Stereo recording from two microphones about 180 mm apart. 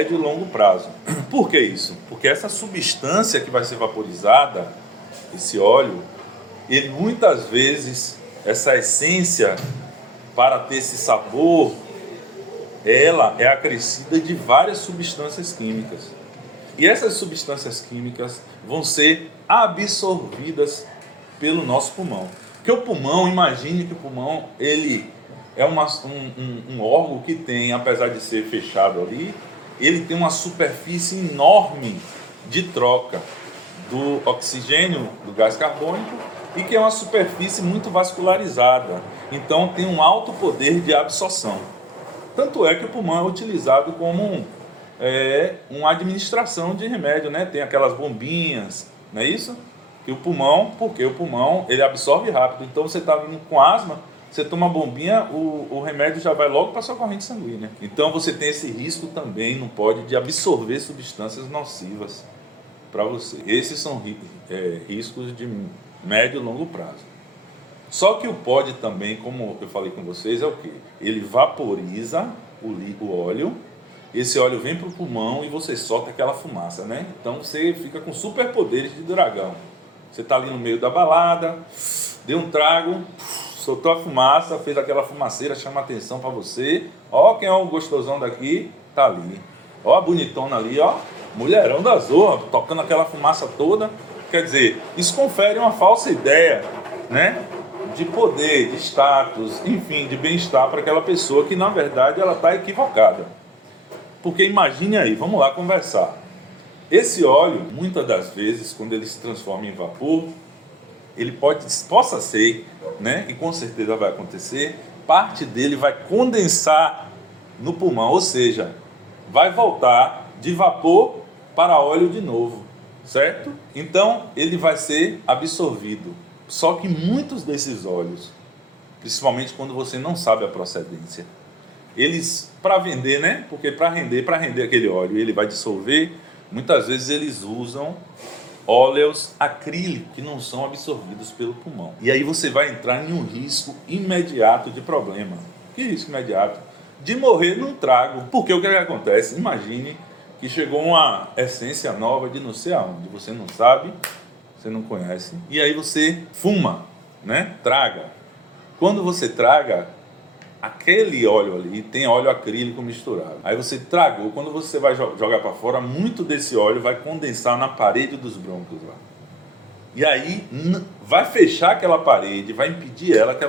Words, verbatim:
médio e longo prazo. Por que isso? Porque essa substância que vai ser vaporizada, esse óleo, ele muitas vezes, essa essência, para ter esse sabor, ela é acrescida de várias substâncias químicas. E essas substâncias químicas vão ser absorvidas pelo nosso pulmão. Porque o pulmão, imagine que o pulmão, ele é uma, um, um, um órgão que tem, apesar de ser fechado ali, ele tem uma superfície enorme de troca do oxigênio, do gás carbônico, e que é uma superfície muito vascularizada. Então tem um alto poder de absorção. Tanto é que o pulmão é utilizado como um, é, uma administração de remédio, né? Tem aquelas bombinhas, não é isso? E o pulmão, porque o pulmão ele absorve rápido. Então você está vindo com asma, você toma uma bombinha, o, o remédio já vai logo para a sua corrente sanguínea. Então você tem esse risco também, não pode, de absorver substâncias nocivas para você. Esses são é, riscos de médio e longo prazo. Só que o P O D também, como eu falei com vocês, é o quê? Ele vaporiza o, o óleo, esse óleo vem para o pulmão e você solta aquela fumaça, né? Então você fica com superpoderes de dragão. Você está ali no meio da balada, deu um trago, soltou a fumaça, fez aquela fumaceira, chama atenção para você. Ó, quem é o gostosão daqui, tá ali. Ó, a bonitona ali, ó, mulherão da zorra, tocando aquela fumaça toda. Quer dizer, isso confere uma falsa ideia, né? De poder, de status, enfim, de bem-estar para aquela pessoa que, na verdade, ela está equivocada. Porque imagine aí, vamos lá conversar. Esse óleo, muitas das vezes, quando ele se transforma em vapor, ele pode, possa ser, né, e com certeza vai acontecer, parte dele vai condensar no pulmão, ou seja, vai voltar de vapor para óleo de novo, certo? Então, ele vai ser absorvido. Só que muitos desses óleos, principalmente quando você não sabe a procedência, eles, para vender, né? Porque para render, para render aquele óleo, ele vai dissolver, muitas vezes eles usam óleos acrílicos que não são absorvidos pelo pulmão. E aí você vai entrar em um risco imediato de problema. Que risco imediato? De morrer num trago. Porque o que, é que acontece? Imagine que chegou uma essência nova de não sei aonde, você não sabe, você não conhece, e aí você fuma, né? Traga. Quando você traga, aquele óleo ali tem óleo acrílico misturado. Aí você tragou, quando você vai jogar para fora, muito desse óleo vai condensar na parede dos brônquios lá. E aí vai fechar aquela parede, vai impedir ela que ela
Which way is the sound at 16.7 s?
25° right (ahead or behind).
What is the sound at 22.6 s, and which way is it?
A man's voice, 25° right (ahead or behind).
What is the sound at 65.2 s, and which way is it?
Speech, 25° right (ahead or behind).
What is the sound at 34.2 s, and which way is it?
A man's voice, 25° right (ahead or behind).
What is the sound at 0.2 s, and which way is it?
A man's voice, 20° right (ahead or behind).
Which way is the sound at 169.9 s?
25° right (ahead or behind).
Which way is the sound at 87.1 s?
20° right (ahead or behind).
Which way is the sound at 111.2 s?
20° right (ahead or behind).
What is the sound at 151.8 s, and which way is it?
A man's voice, 25° right (ahead or behind).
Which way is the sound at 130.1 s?
20° right (ahead or behind).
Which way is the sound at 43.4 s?
25° right (ahead or behind).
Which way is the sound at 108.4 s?
25° right (ahead or behind).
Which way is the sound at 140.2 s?
30° right (ahead or behind).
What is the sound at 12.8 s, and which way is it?
A man's voice, 25° right (ahead or behind).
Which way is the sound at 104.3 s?
25° right (ahead or behind).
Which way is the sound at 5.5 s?
25° right (ahead or behind).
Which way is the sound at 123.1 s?
25° right (ahead or behind).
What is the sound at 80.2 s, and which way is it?
Speech, 25° right (ahead or behind).